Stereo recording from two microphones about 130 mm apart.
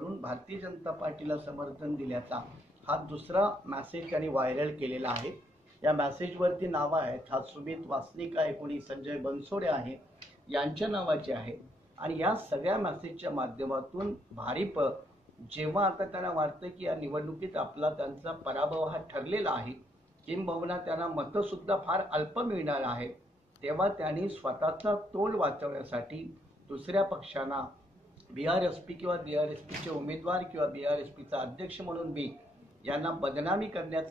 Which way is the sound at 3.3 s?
15° right (ahead or behind).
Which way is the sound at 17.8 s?
10° right (ahead or behind).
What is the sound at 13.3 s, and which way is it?
Speech, 15° right (ahead or behind).